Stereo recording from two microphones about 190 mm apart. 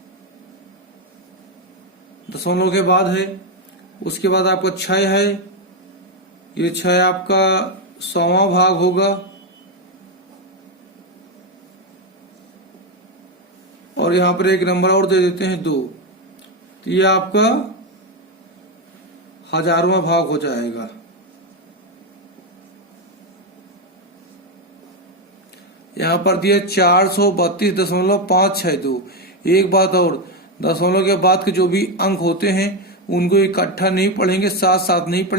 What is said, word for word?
दशमलव के बाद है। उसके बाद आपका छह है, ये छह आपका सौवां भाग होगा और यहाँ पर एक नंबर और दे देते हैं दो, तो ये आपका हजारवां भाग हो जाएगा। यहाँ पर दिया चार सौ बत्तीस दशमलव पांच छह दो। एक बात और, दशमलव के बाद के जो भी अंक होते हैं उनको इकट्ठा नहीं पढ़ेंगे, साथ साथ नहीं पढ़ेंगे।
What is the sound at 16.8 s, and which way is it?
Speech, 65° left (ahead or behind).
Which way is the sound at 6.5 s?
65° left (ahead or behind).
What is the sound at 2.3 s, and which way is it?
Speech, 60° left (ahead or behind).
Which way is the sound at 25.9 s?
55° left (ahead or behind).